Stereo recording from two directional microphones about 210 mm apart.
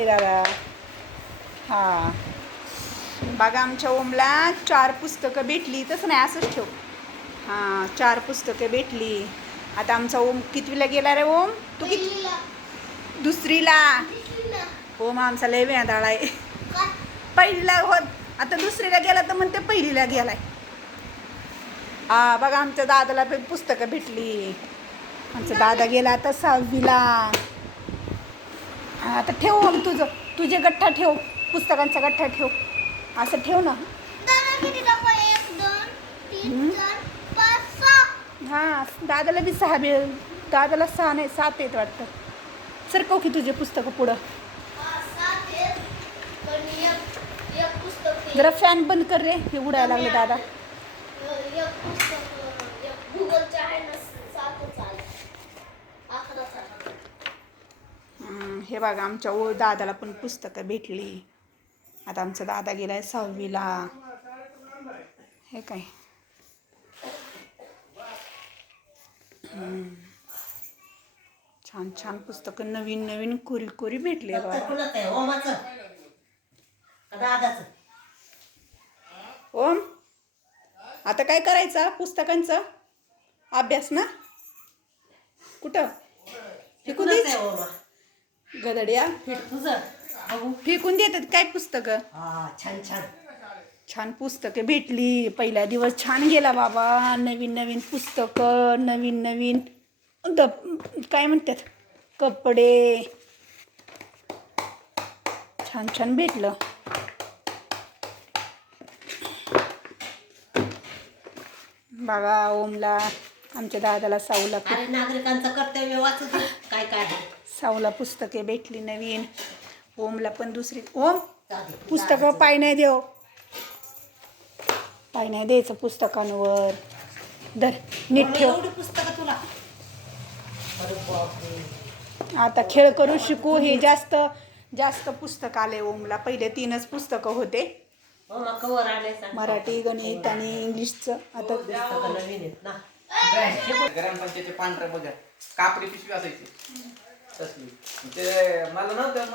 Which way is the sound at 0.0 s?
30° right (ahead or behind).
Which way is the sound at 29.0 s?
15° right (ahead or behind).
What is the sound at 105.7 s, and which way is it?
A woman's voice, 25° right (ahead or behind).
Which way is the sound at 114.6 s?
50° right (ahead or behind).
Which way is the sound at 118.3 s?
5° right (ahead or behind).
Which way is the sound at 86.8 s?
20° right (ahead or behind).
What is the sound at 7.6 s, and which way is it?
A woman's voice, centre (ahead or behind).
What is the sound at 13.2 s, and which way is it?
A woman's voice, 5° right (ahead or behind).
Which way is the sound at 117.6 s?
25° right (ahead or behind).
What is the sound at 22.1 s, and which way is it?
Speech, 5° right (ahead or behind).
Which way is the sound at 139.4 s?
25° right (ahead or behind).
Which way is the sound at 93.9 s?
Centre (ahead or behind).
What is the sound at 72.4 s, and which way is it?
A woman's voice, 5° left (ahead or behind).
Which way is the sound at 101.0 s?
35° right (ahead or behind).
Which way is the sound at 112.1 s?
15° right (ahead or behind).